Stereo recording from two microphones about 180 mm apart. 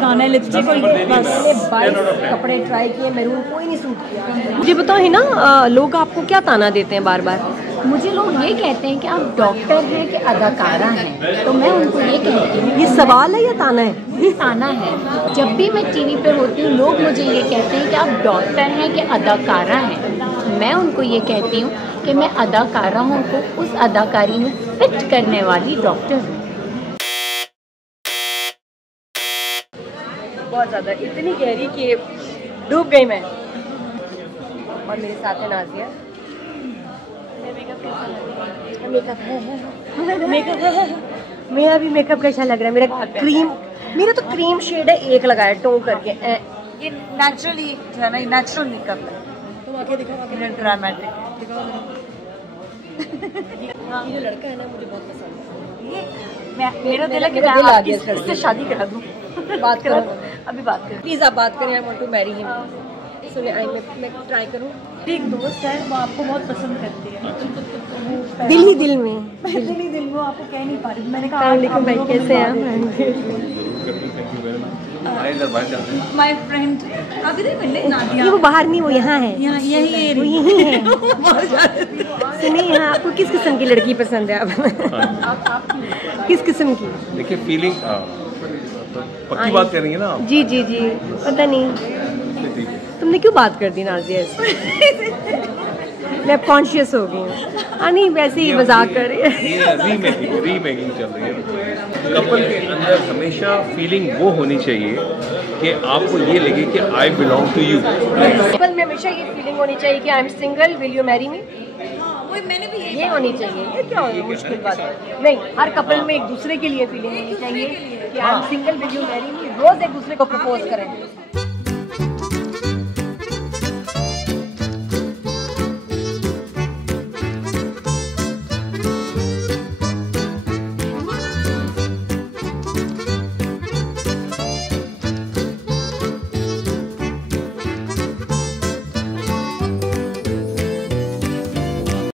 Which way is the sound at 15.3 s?
5° left (ahead or behind).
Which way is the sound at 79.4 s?
65° left (ahead or behind).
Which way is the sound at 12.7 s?
15° right (ahead or behind).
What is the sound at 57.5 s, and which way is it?
A woman's voice, 25° right (ahead or behind).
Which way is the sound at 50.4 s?
10° right (ahead or behind).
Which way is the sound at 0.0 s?
35° right (ahead or behind).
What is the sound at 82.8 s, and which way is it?
A woman's voice, 10° right (ahead or behind).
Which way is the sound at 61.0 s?
30° right (ahead or behind).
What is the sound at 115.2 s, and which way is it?
Speech, 5° left (ahead or behind).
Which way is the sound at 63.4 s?
30° right (ahead or behind).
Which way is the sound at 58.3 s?
10° right (ahead or behind).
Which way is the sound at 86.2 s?
15° right (ahead or behind).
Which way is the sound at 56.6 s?
5° right (ahead or behind).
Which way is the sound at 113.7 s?
10° right (ahead or behind).